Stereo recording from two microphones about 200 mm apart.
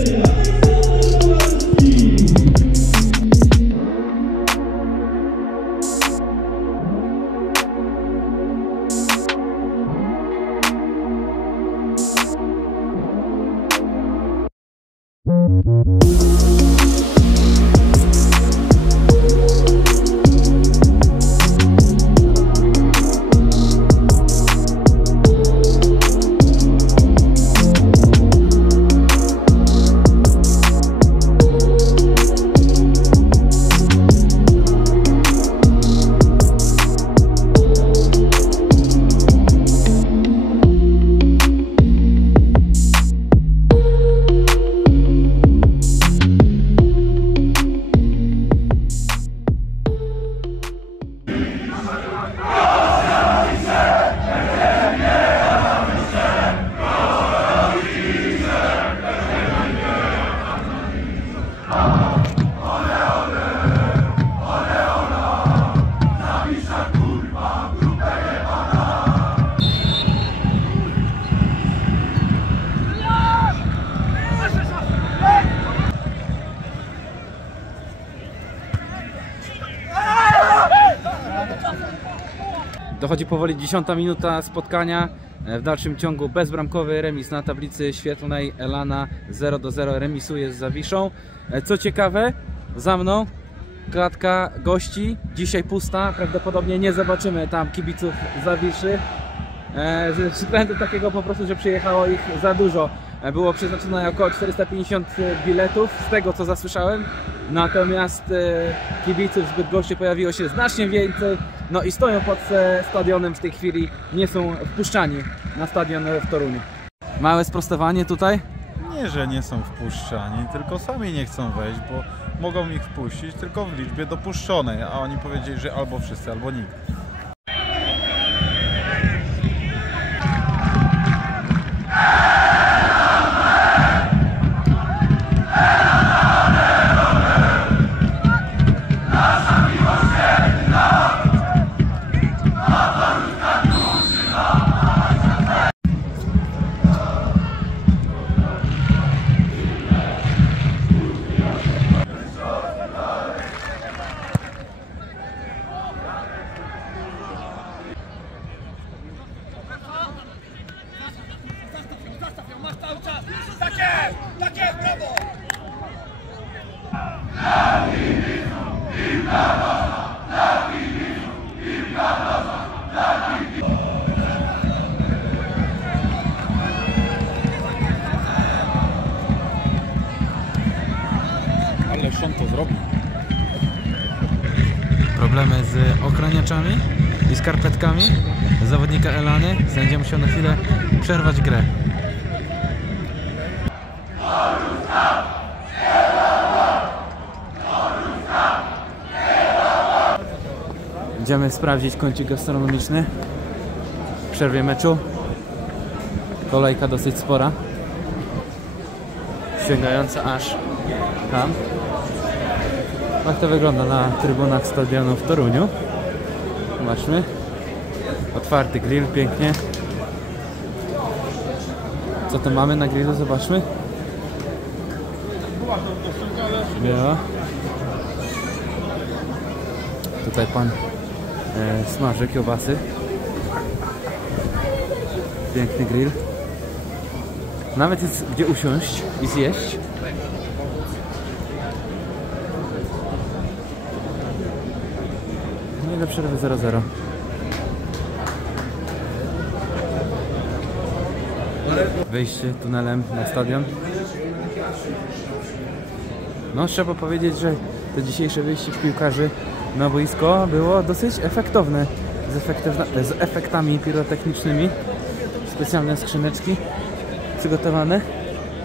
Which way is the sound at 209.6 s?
10° right (ahead or behind).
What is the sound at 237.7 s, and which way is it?
Speech, 10° right (ahead or behind).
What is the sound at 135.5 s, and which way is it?
Crowd, 5° right (ahead or behind).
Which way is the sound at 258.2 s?
20° right (ahead or behind).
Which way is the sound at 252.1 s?
10° right (ahead or behind).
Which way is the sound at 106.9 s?
60° right (ahead or behind).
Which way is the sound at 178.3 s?
65° right (ahead or behind).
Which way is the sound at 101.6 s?
50° left (ahead or behind).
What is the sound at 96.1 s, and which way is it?
A man's voice, 60° right (ahead or behind).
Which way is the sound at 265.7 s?
20° right (ahead or behind).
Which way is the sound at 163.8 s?
50° left (ahead or behind).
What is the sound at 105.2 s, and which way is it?
Speech, 50° left (ahead or behind).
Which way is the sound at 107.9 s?
5° right (ahead or behind).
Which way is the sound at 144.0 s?
10° left (ahead or behind).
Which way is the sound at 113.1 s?
Centre (ahead or behind).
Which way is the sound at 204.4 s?
5° right (ahead or behind).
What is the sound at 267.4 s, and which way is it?
Speech, 15° right (ahead or behind).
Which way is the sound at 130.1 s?
5° right (ahead or behind).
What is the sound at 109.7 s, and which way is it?
Speech, centre (ahead or behind).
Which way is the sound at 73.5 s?
65° right (ahead or behind).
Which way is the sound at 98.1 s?
55° left (ahead or behind).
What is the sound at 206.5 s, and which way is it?
Speech, 20° right (ahead or behind).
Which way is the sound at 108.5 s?
50° left (ahead or behind).